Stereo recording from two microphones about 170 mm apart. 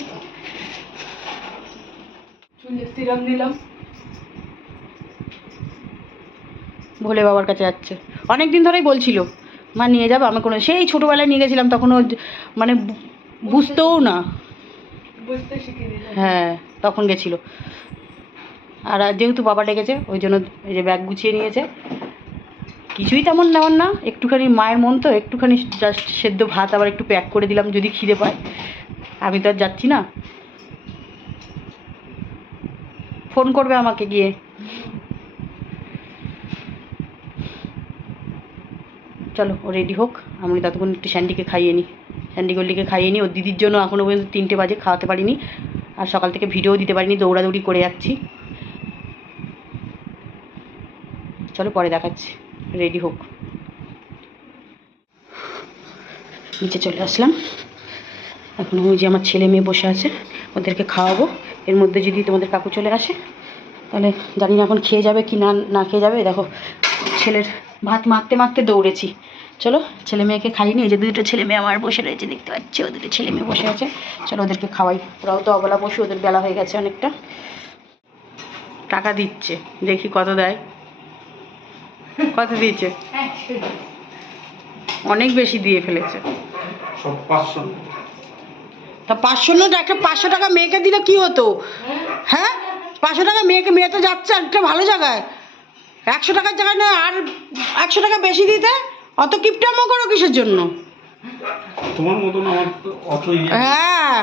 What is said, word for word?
চুলে সিরাম দিলাম, ভোলে বাবার কাছে যাচ্ছে। অনেক দিন ধরেই বলছিল মা নিয়ে যাবে, আমি কোনো সেই ছোটোবেলায় নিয়ে গেছিলাম, তখন ও মানে বুঝতেও না, বুঝতে শিখিনি। হ্যাঁ তখন গেছিলো। আর যেহেতু বাবা ডেকেছে ওই জন্য এই যে ব্যাগ গুছিয়ে নিয়েছে। কিছুই তেমন নেওয়ার না, একটুখানি মায়ের মন তো, একটুখানি জাস্ট সেদ্ধ ভাত আবার একটু প্যাক করে দিলাম যদি খিদে পায়। আমি তো আর যাচ্ছি না, ফোন করবে আমাকে গিয়ে। চলো ও রেডি হোক, আমি ততক্ষণ একটু স্যান্ডিকে খাইয়ে নিই, স্যান্ডি গল্লিকে খাইয়ে নিই। ওর দিদির জন্য এখনও পর্যন্ত তিনটে বাজে খাওয়াতে পারিনি, আর সকাল থেকে ভিডিও দিতে পারিনি, দৌড়াদৌড়ি করে যাচ্ছি। চলো পরে দেখাচ্ছি, রেডি হোক। নিচে চলে আসলাম, এখন ওই যে আমার ছেলে মেয়ে বসে আছে, ওদেরকে খাওয়াবো। এর মধ্যে যদি তোমাদের কাকু চলে আসে তাহলে জানি না এখন খেয়ে যাবে কি না না খেয়ে যাবে। দেখো ছেলের ভাত মাখতে মাখতে দৌড়েছি। চলো ছেলে মেয়েকে খাইয়ে নিই। এই যে দুটো ছেলে মেয়ে আমার বসে রয়েছে, দেখতে পাচ্ছি ও দুটো ছেলে মেয়ে বসে আছে। চলো ওদেরকে খাওয়াই, ওরাও তো অবলা বসে, ওদের বেলা হয়ে গেছে অনেকটা। টাকা দিচ্ছে, দেখি কত দেয়। কত দিয়েছে? অনেক বেশি দিয়ে ফেলেছে। তা পাঁচশো নোট, একটা পাঁচশো টাকা মেয়েকে দিলে কি হতো? হ্যাঁ পাঁচশো টাকা মেয়েকে, মেয়ে তো যাচ্ছে একটা ভালো জায়গায়। একশো টাকার জায়গায় না আর একশো টাকা বেশি দিতে, অত কিপটামো করো কিসের জন্য? তোমার মতন আমার অত। হ্যাঁ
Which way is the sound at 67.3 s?
15° left (ahead or behind).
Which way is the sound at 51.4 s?
15° right (ahead or behind).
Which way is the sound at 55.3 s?
15° right (ahead or behind).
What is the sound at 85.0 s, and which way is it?
Speech, 10° right (ahead or behind).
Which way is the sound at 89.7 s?
20° right (ahead or behind).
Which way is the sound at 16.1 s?
5° right (ahead or behind).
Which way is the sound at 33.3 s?
10° right (ahead or behind).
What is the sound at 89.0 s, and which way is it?
A woman's voice, 35° right (ahead or behind).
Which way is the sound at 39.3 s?
10° right (ahead or behind).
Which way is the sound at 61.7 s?
10° right (ahead or behind).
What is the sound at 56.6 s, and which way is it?
A woman's voice, 15° right (ahead or behind).